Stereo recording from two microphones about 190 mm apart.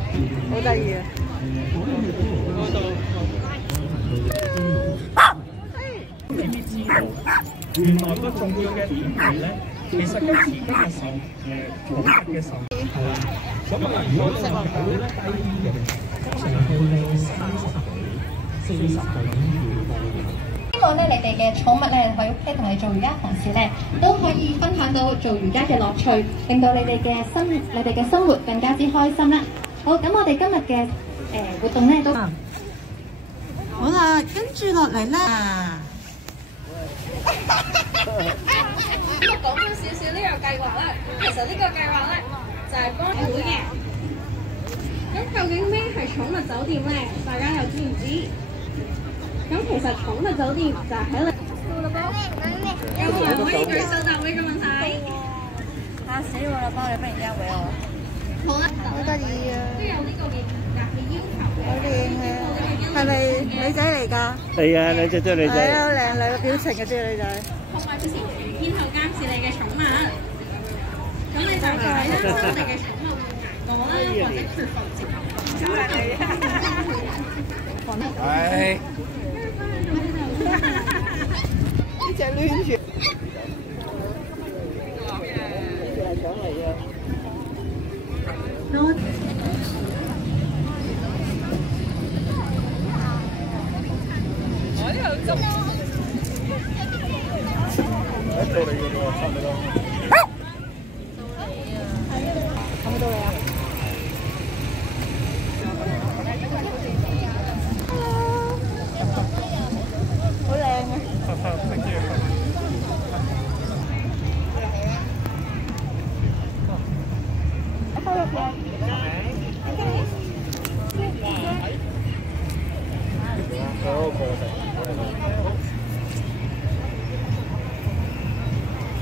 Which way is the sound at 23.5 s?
35° left (ahead or behind).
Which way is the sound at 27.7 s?
10° left (ahead or behind).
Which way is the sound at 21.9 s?
20° left (ahead or behind).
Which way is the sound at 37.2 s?
35° left (ahead or behind).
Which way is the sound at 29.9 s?
40° left (ahead or behind).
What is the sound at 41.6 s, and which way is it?
Speech, 55° right (ahead or behind).